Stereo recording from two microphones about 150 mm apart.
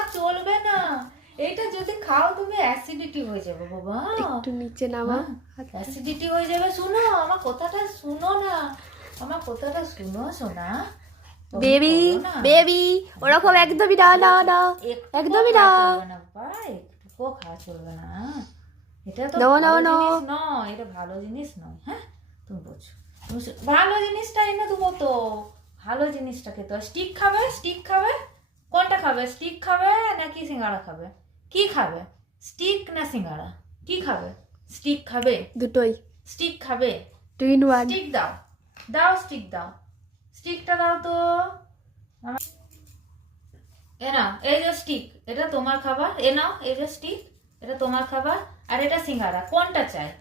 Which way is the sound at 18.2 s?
25° right (ahead or behind).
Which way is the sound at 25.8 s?
40° right (ahead or behind).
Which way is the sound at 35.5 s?
20° right (ahead or behind).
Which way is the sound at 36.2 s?
45° right (ahead or behind).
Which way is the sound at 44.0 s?
45° right (ahead or behind).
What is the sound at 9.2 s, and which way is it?
A woman's voice, 40° right (ahead or behind).